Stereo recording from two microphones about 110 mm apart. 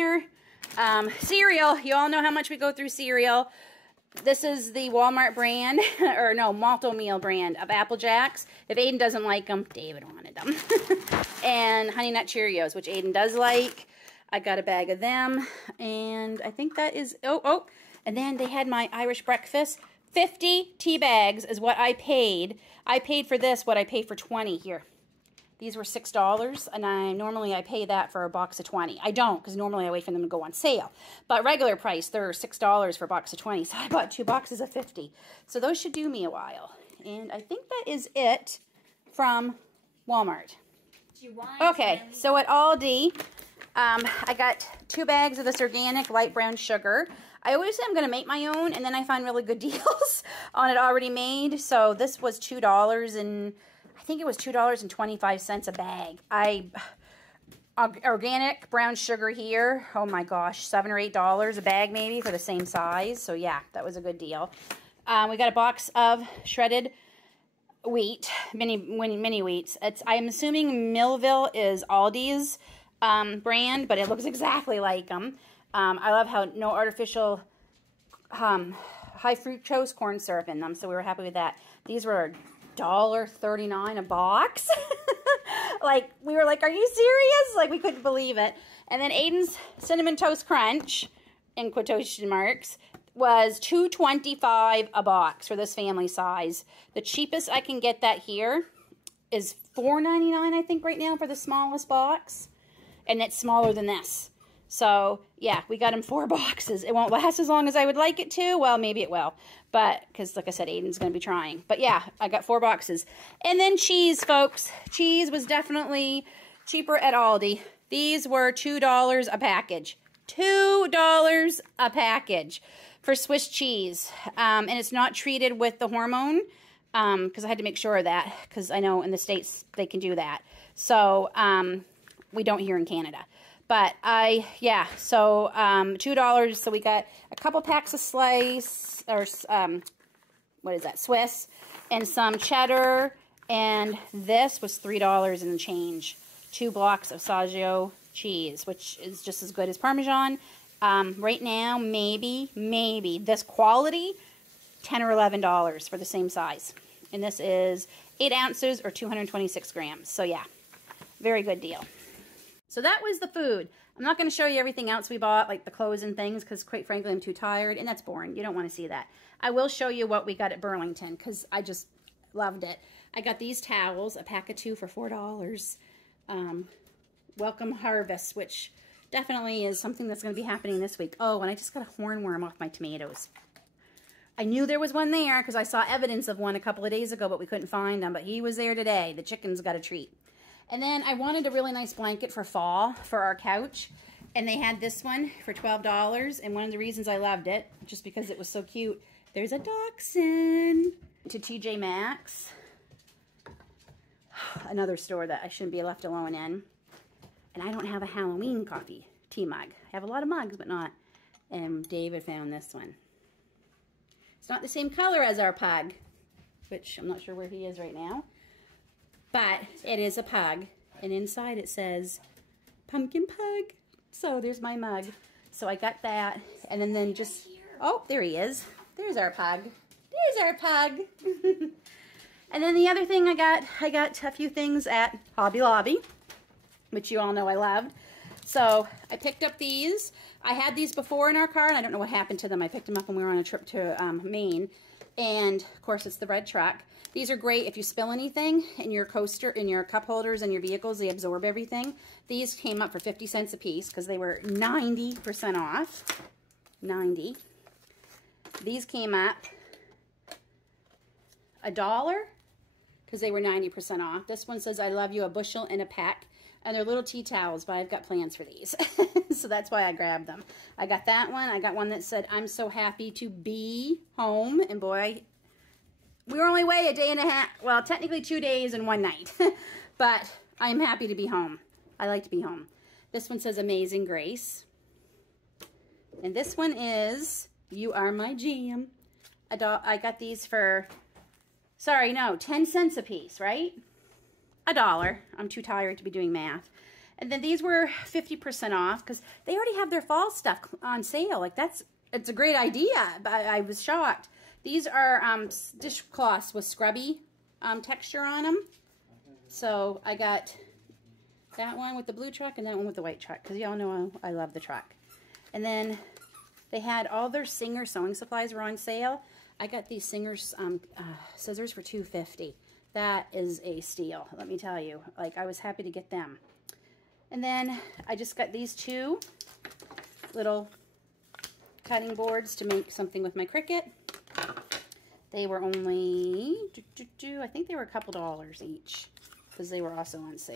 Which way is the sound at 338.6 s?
40° left (ahead or behind).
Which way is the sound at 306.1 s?
40° left (ahead or behind).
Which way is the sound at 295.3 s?
15° left (ahead or behind).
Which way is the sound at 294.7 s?
15° left (ahead or behind).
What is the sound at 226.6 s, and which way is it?
A woman's voice, 40° left (ahead or behind).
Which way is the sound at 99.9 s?
25° right (ahead or behind).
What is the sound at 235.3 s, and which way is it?
A woman's voice, 15° left (ahead or behind).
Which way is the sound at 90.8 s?
Centre (ahead or behind).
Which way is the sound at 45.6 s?
30° left (ahead or behind).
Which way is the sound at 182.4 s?
15° left (ahead or behind).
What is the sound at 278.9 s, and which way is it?
A woman's voice, 25° left (ahead or behind).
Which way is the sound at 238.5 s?
15° left (ahead or behind).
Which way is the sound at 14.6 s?
20° right (ahead or behind).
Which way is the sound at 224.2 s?
50° left (ahead or behind).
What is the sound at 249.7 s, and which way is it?
Speech, 35° left (ahead or behind).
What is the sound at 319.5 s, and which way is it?
A woman's voice, 45° left (ahead or behind).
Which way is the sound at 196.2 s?
90° left.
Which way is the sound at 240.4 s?
40° left (ahead or behind).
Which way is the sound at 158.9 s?
5° right (ahead or behind).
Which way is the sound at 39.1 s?
30° right (ahead or behind).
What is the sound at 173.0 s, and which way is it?
A woman's voice, 65° left (ahead or behind).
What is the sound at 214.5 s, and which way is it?
A woman's voice, 45° left (ahead or behind).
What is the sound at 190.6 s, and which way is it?
A woman's voice, 45° left (ahead or behind).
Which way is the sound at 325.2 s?
25° left (ahead or behind).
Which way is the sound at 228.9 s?
35° right (ahead or behind).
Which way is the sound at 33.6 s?
15° left (ahead or behind).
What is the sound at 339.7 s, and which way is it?
Speech, 30° left (ahead or behind).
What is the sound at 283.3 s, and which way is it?
A woman's voice, 60° left (ahead or behind).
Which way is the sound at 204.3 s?
20° left (ahead or behind).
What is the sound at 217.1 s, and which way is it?
A woman's voice, 50° left (ahead or behind).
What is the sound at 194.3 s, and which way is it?
A woman's voice, 90° left.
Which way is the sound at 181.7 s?
30° left (ahead or behind).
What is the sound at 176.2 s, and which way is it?
A woman's voice, 65° left (ahead or behind).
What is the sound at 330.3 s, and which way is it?
Speech, 30° left (ahead or behind).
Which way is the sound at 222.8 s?
70° left (ahead or behind).